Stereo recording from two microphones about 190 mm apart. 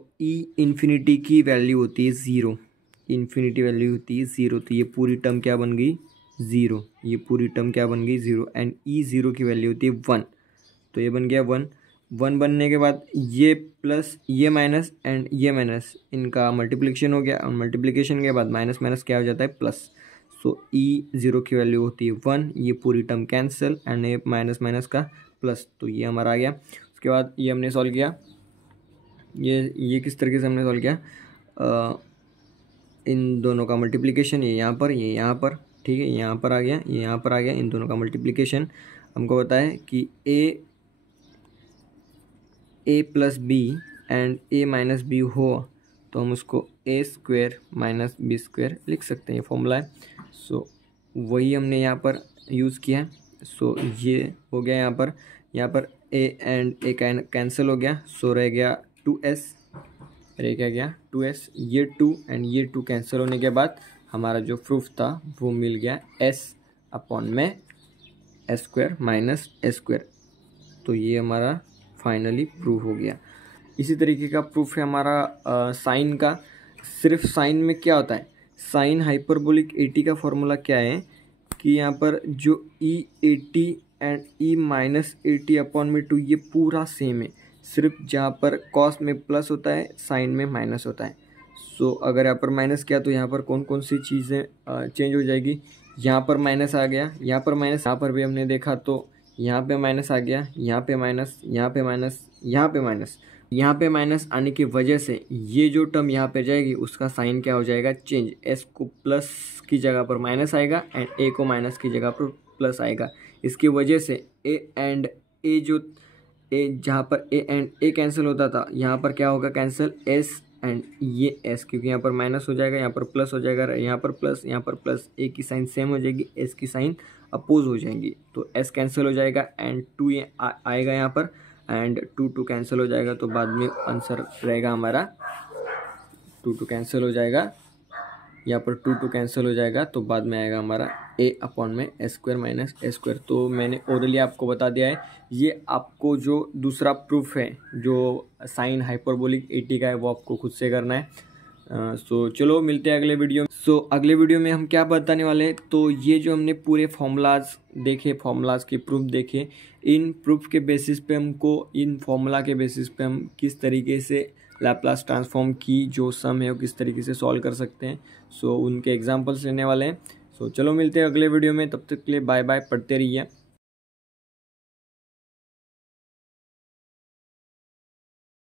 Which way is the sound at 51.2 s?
40° right (ahead or behind).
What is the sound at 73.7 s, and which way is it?
Speech, 15° right (ahead or behind).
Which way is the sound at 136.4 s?
25° right (ahead or behind).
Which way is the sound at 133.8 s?
20° right (ahead or behind).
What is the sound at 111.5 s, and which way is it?
Speech, 30° right (ahead or behind).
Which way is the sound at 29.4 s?
30° right (ahead or behind).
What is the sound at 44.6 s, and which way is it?
Speech, 40° right (ahead or behind).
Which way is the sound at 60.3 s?
25° right (ahead or behind).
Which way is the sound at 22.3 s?
45° right (ahead or behind).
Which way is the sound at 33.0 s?
40° right (ahead or behind).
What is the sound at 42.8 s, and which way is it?
Speech, 40° right (ahead or behind).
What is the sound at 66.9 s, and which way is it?
Speech, 25° right (ahead or behind).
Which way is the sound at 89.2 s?
20° right (ahead or behind).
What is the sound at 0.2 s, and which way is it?
A man's voice, 45° right (ahead or behind).